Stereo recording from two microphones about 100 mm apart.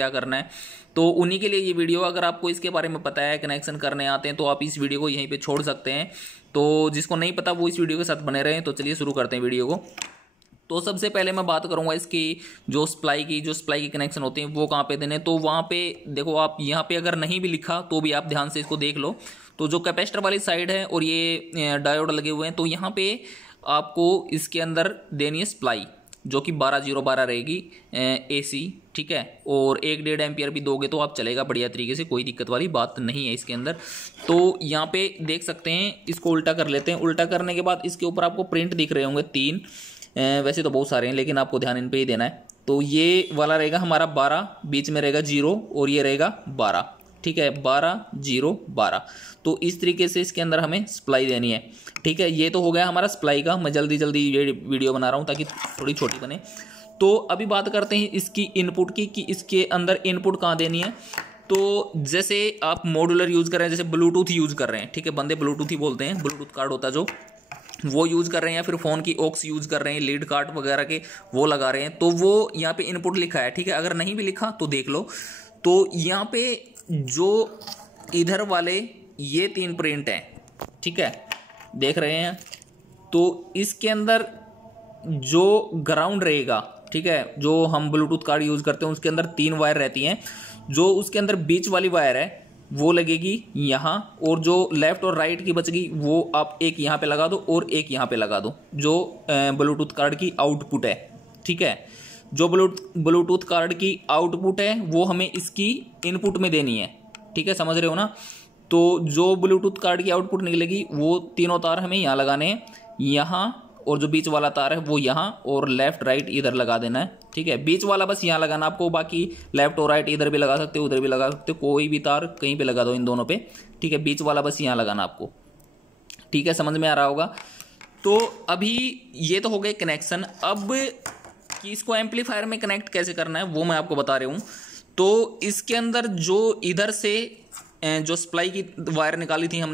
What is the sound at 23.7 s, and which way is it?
A man's voice, 10° left (ahead or behind).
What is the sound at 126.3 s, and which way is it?
Speech, 15° left (ahead or behind).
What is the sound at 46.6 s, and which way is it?
Speech, 5° left (ahead or behind).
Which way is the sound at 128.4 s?
10° left (ahead or behind).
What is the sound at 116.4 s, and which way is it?
Speech, 15° left (ahead or behind).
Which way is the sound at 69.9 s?
15° left (ahead or behind).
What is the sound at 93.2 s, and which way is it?
Speech, 15° left (ahead or behind).